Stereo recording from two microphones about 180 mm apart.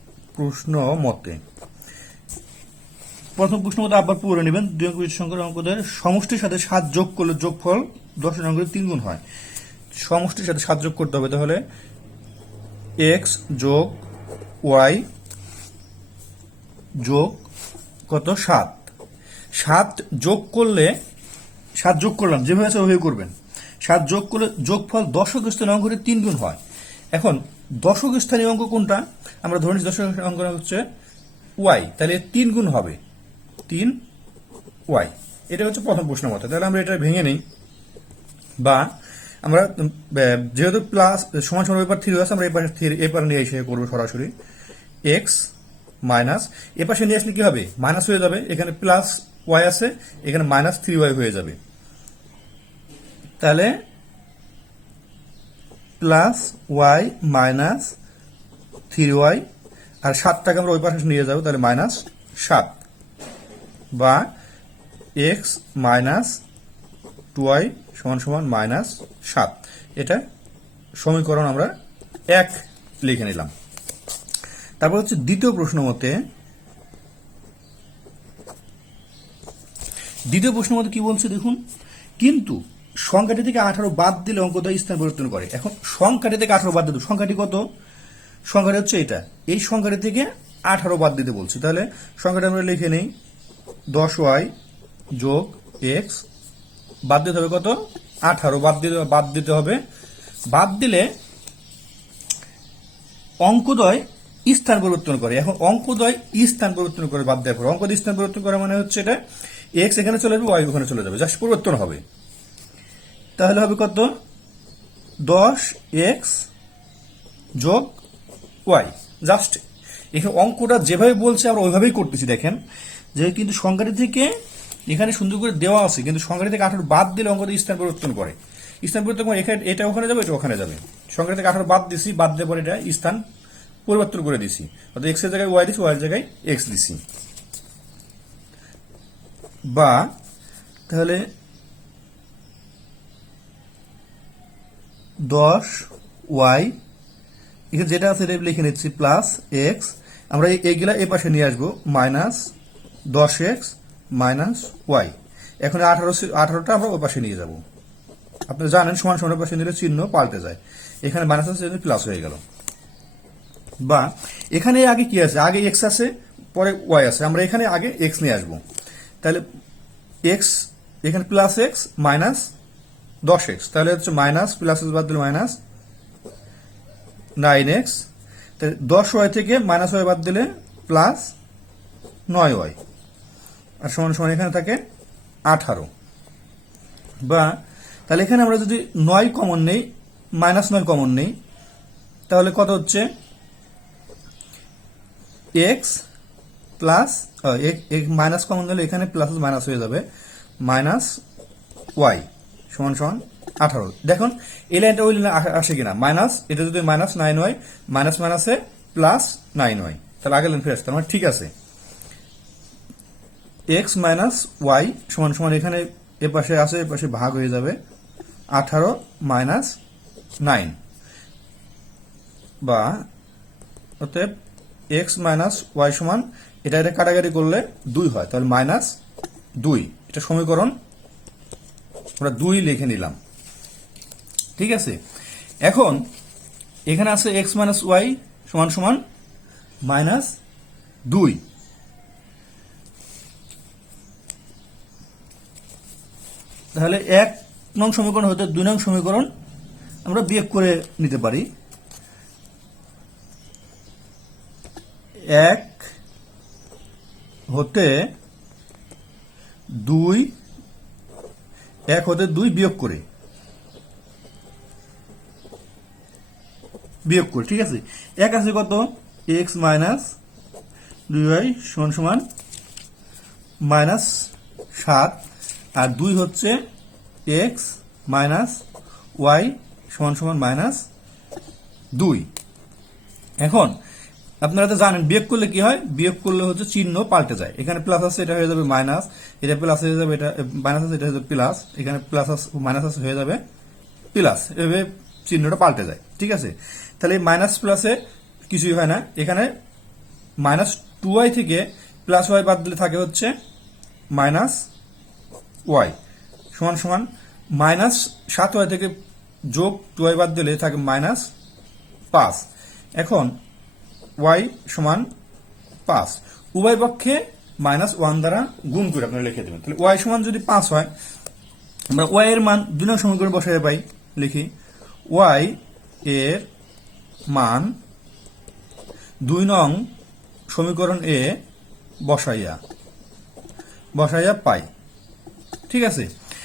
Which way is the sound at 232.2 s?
10° right (ahead or behind).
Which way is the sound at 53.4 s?
10° right (ahead or behind).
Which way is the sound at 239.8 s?
25° right (ahead or behind).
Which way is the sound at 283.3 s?
10° right (ahead or behind).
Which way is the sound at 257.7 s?
15° right (ahead or behind).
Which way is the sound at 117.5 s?
10° right (ahead or behind).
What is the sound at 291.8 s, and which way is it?
Speech, 15° right (ahead or behind).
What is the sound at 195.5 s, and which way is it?
Speech, 15° right (ahead or behind).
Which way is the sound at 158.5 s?
10° right (ahead or behind).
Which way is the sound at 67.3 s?
10° right (ahead or behind).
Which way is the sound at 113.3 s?
10° right (ahead or behind).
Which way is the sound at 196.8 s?
15° right (ahead or behind).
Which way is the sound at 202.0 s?
15° right (ahead or behind).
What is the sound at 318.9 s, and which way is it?
A man's voice, centre (ahead or behind).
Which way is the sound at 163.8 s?
15° right (ahead or behind).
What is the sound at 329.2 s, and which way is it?
A man's voice, 10° right (ahead or behind).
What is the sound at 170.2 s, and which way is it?
Speech, 15° right (ahead or behind).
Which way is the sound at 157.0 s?
10° right (ahead or behind).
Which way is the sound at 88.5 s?
5° right (ahead or behind).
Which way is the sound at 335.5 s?
15° right (ahead or behind).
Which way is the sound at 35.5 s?
15° right (ahead or behind).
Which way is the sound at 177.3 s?
15° right (ahead or behind).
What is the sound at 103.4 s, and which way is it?
Speech, centre (ahead or behind).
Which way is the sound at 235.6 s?
10° right (ahead or behind).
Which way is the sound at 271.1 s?
10° right (ahead or behind).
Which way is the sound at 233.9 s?
5° right (ahead or behind).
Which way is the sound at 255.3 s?
15° right (ahead or behind).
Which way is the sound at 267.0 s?
10° right (ahead or behind).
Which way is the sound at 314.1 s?
15° right (ahead or behind).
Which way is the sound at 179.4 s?
15° right (ahead or behind).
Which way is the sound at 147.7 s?
10° right (ahead or behind).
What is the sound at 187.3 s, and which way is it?
Speech, 15° right (ahead or behind).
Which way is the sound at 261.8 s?
15° right (ahead or behind).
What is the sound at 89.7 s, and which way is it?
Speech, 10° right (ahead or behind).